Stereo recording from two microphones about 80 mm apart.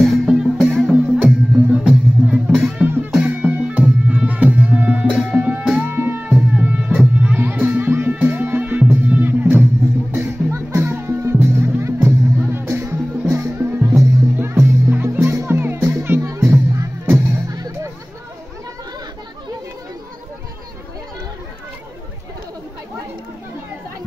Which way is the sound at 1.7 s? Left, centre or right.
Centre.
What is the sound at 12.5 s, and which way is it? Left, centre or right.
Music, right.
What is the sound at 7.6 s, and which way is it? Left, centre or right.
Music, centre.